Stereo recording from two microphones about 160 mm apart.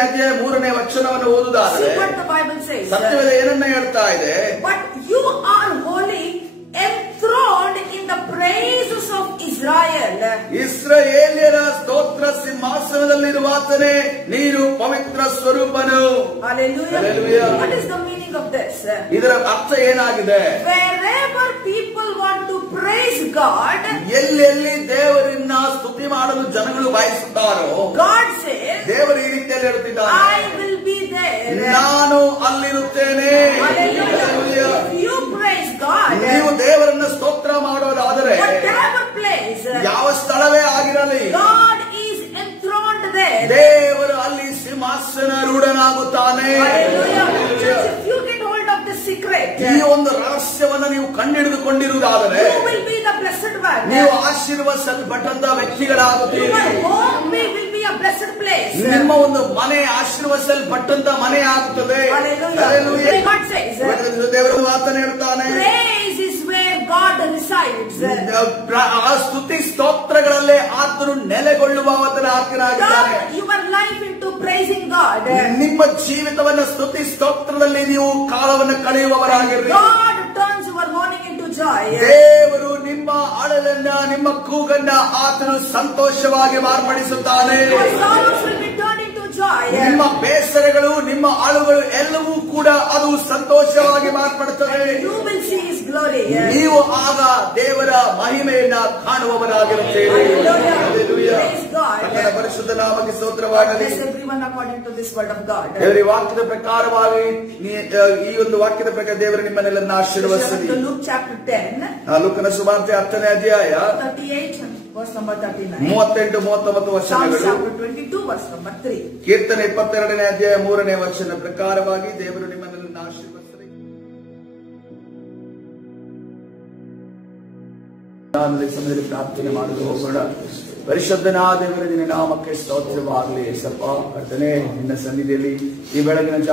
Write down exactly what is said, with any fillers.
ಮೂರನೇ ವಚನವನ್ನು ಓದುವುದಾದರೆ ಸತ್ಯವೇದ ಏನನ್ನ ಹೇಳ್ತಾ ಇದೆ? But you are holy, enthroned in the praises of Israel. ಇಸ್ರಾಯೇಲ್ಯರ ಸ್ತೋತ್ರ ಸಿಂಹಾಸನದಲ್ಲಿರುವಾತನೇ ನೀನು ಪವಿತ್ರ ಸ್ವರೂಪನು. Hallelujah. Hallelujah. What is the meaning of this? ಇದರ ಅರ್ಥ ಏನಾಗಿದೆ? Wherever people want to praise God, ಎಲ್ಲೆಲ್ಲಿ ದೇವರನ್ನ ಸ್ತುತಿ ಮಾಡಲು ಜನಗಳು ಬಯಸುತ್ತಾರೋ, God says, ದೇವರು ಈ ರೀತಿಯಲ್ಲಿ ಹೇಳ್ತಿದ್ದಾನೆ, I will be there. ನಾನು ಅಲ್ಲಿರುತ್ತೇನೆ. Hallelujah. If you praise God, ನೀವು ದೇವರನ್ನ ಸ್ತೋತ್ರ ಮಾಡೋದಾದರೆ, whatever place, ಯಾವ ಸ್ಥಳವೇ ಆಗಿರಲಿ, God is enthroned there. ದೇವರು ಅಲ್ಲಿ ಸಿಂಹಾಸನಾರೂಢನಾಗುತ್ತಾನೆ. Hallelujah. If you get hold of the secret, ಈ ಒಂದು ರಹಸ್ಯವನ್ನು ನೀವು ಕಂಡುಹಿಡಿದುಕೊಂಡಿರುವುದಾದರೆ, you will be the blessed one. ನೀವು ಆಶೀರ್ವದಿಸಲ್ಪಟ್ಟಂತ ವ್ಯಕ್ತಿಗಳಾಗುತ್ತೀರಿ. Your home will be a blessed place. ನಿಮ್ಮ ಒಂದು ಮನೆ ಆಶೀರ್ವದಿಸಲ್ಪಟ್ಟಂತ ಮನೆ ಆಗುತ್ತದೆ. Hallelujah. God says, ದೇವರು ಮಾತನ್ನು ಹೇಳ್ತಾನೆ, praise is where God resides. ಆ ಸ್ತುತಿ ಸ್ತೋತ್ರಗಳಲ್ಲೇ ಆತನು ನೆಲೆಗೊಳ್ಳುವವನ ಆತ್ಮನಾಗಿದ್ದಾನೆ. Your life into praising God. ನಿಮ್ಮ ಜೀವಿತವನ್ನು ಸ್ತುತಿ ಸ್ತೋತ್ರದಲ್ಲಿ ನೀವು ಕಾಲವನ್ನು ಕಳೆಯುವವರಾಗಿರಿ. God turns your mourning into joy. ದೇವರು ನಿಮ್ಮ ಅಳಲನ್ನ, ನಿಮ್ಮ ಕೂಗನ್ನ ಆತನು ಸಂತೋಷವಾಗಿ ಮಾರ್ಪಡಿಸುತ್ತಾನೆ. Your sorrows will be turned into joy. ನಿಮ್ಮ ಬೇಸರಗಳು, ನಿಮ್ಮ ಅಳುಗಳು ಎಲ್ಲವೂ ಕೂಡ ಅದು ಸಂತೋಷವಾಗಿ ಮಾರ್ಪಡುತ್ತದೆ. You will see His glory. ನೀವು ಆಗ ದೇವರ ಮಹಿಮೆಯನ್ನ ಕಾಣುವವರಾಗಿರುತ್ತೀರಿ. Hallelujah. Praise God. ಪರಿಶುದ್ಧ ನಾಮಕ್ಕೆ ಸ್ತೋತ್ರವಾಗಲಿ. Everyone according to this word of God. ದೇವರ ವಾಕ್ಯದ ಪ್ರಕಾರವಾಗಿ ಈ ಒಂದು ವಾಕ್ಯದ ಪ್ರಕಾರ ದೇವರು ನಿಮ್ಮನ್ನೆಲ್ಲರನ್ನ ಆಶೀರ್ವದಿಸಲಿ. Luke chapter ten. ಲೂಕನ ಸುವಾರ್ತೆ ಹತ್ತನೇ ಅಧ್ಯಾಯ thirty-eight verse number thirty-nine. ಮೂವತ್ತೆಂಟು ಮೂವತ್ತೊಂಬತ್ತು ವಚನಗಳು. Chapter twenty-two verse number three. ಕೀರ್ತನೆ ಇಪ್ಪತ್ತೆರಡನೇ ಅಧ್ಯಾಯ ಮೂರನೇ ವಚನ ಪ್ರಕಾರವಾಗಿ ದೇವರು ನಿಮ್ಮನ್ನೆಲ್ಲರನ್ನ ಆಶೀರ್ವದಿಸಲಿ. ಸಮಯದಲ್ಲಿ ಪ್ರಾರ್ಥನೆ ಮಾಡಲು ಹೋಗೋಣ. ಪರಿಶುದ್ಧನಾದ ದೇವರ ನಿನ್ನ ನಾಮಕ್ಕೆ ಸ್ತೋತ್ರವಾಗಲಿ. ಸಪ್ಪ ಕರ್ತನೇ, ನಿನ್ನ ಸನ್ನಿಧಿಯಲ್ಲಿ ಈ ಬೆಳಗಿನ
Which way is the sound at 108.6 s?
10° right (ahead or behind).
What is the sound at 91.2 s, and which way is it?
A man's voice, 10° right (ahead or behind).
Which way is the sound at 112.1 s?
15° right (ahead or behind).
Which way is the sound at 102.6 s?
15° right (ahead or behind).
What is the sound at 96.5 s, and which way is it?
A man's voice, 15° right (ahead or behind).